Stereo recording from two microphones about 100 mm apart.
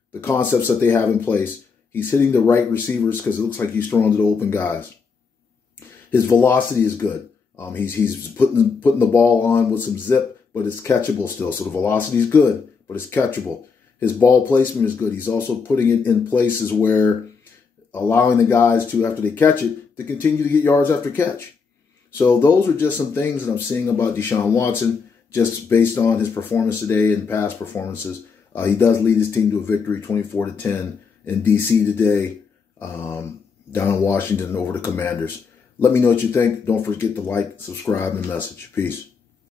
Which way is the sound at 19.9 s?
20° left (ahead or behind).